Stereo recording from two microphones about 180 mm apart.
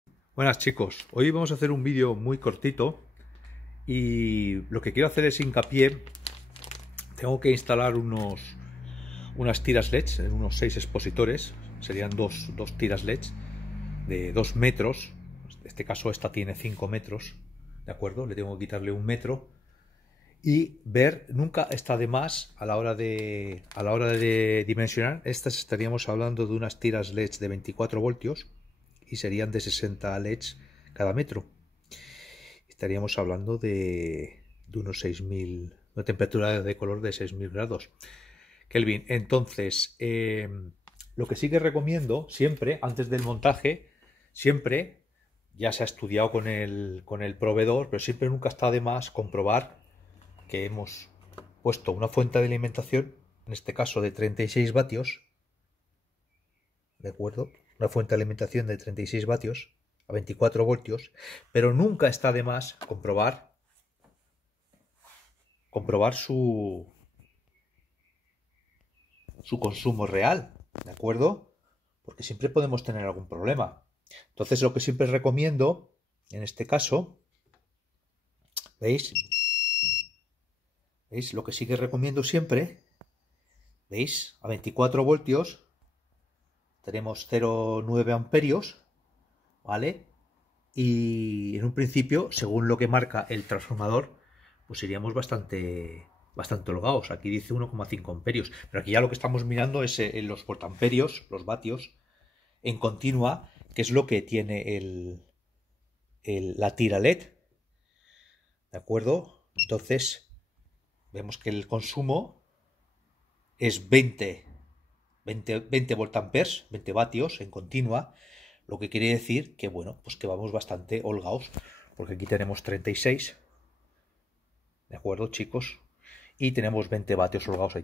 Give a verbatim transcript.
Buenas chicos, hoy vamos a hacer un vídeo muy cortito y lo que quiero hacer es hincapié. Tengo que instalar unos unas tiras L E Ds en unos seis expositores, serían dos, dos tiras L E Ds de dos metros, en este caso esta tiene cinco metros, ¿de acuerdo? Le tengo que quitarle un metro y ver, nunca está de más a la hora de, a la hora de dimensionar. Estas estaríamos hablando de unas tiras L E Ds de veinticuatro voltios y serían de sesenta L E Ds cada metro. Estaríamos hablando de, de unos seis mil, una temperatura de color de seis mil grados Kelvin. Entonces, eh, lo que sí que recomiendo siempre, antes del montaje, siempre, ya se ha estudiado con el, con el proveedor, pero siempre nunca está de más comprobar que hemos puesto una fuente de alimentación, en este caso de treinta y seis vatios, ¿de acuerdo? Una fuente de alimentación de treinta y seis vatios a veinticuatro voltios, pero nunca está de más comprobar comprobar su su consumo real, ¿de acuerdo? Porque siempre podemos tener algún problema. Entonces lo que siempre recomiendo, en este caso, ¿veis? ¿Veis? Lo que sí que recomiendo siempre, ¿veis? A veinticuatro voltios tenemos cero coma nueve amperios, ¿vale? Y en un principio, según lo que marca el transformador, pues iríamos bastante, bastante holgados. Aquí dice uno coma cinco amperios, pero aquí ya lo que estamos mirando es en los voltamperios, los vatios, en continua, que es lo que tiene el, el, la tira L E D, ¿de acuerdo? Entonces, vemos que el consumo es veinte voltamperes, veinte vatios en continua, lo que quiere decir que, bueno, pues que vamos bastante holgados, porque aquí tenemos treinta y seis, ¿de acuerdo, chicos? Y tenemos veinte vatios holgados ahí.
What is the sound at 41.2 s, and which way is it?
Speech, 5° right (ahead or behind).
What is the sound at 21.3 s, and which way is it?
Speech, 15° left (ahead or behind).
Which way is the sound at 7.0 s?
10° left (ahead or behind).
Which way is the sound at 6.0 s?
40° left (ahead or behind).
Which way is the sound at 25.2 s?
5° left (ahead or behind).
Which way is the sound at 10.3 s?
25° left (ahead or behind).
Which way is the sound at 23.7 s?
5° left (ahead or behind).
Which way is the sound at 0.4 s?
10° left (ahead or behind).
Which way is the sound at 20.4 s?
20° left (ahead or behind).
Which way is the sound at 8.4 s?
5° left (ahead or behind).